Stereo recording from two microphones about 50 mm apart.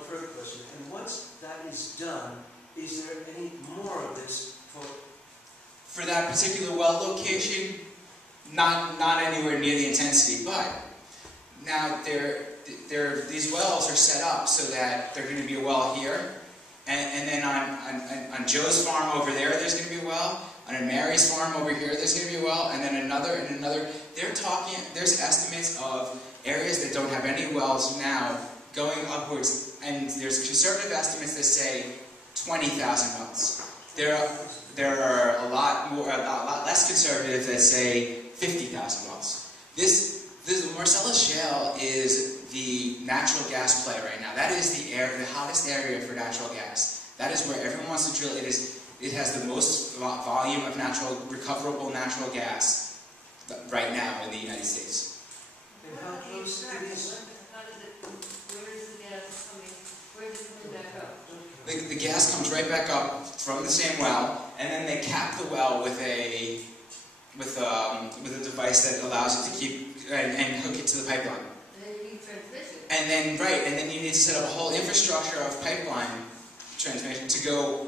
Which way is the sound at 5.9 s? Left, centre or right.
Centre.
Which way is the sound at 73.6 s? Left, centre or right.
Centre.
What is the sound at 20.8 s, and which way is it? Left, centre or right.
Speech, centre.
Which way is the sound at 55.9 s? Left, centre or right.
Centre.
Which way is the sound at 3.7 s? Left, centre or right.
Left.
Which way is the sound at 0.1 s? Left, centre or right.
Left.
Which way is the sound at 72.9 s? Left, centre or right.
Centre.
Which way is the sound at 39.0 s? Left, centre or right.
Centre.